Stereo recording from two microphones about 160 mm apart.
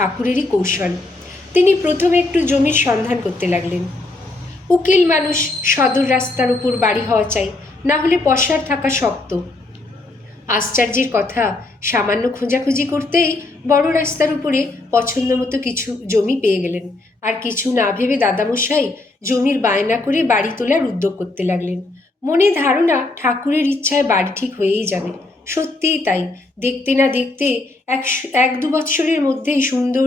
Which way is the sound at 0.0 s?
50° left (ahead or behind).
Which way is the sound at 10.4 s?
55° left (ahead or behind).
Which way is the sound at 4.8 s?
50° left (ahead or behind).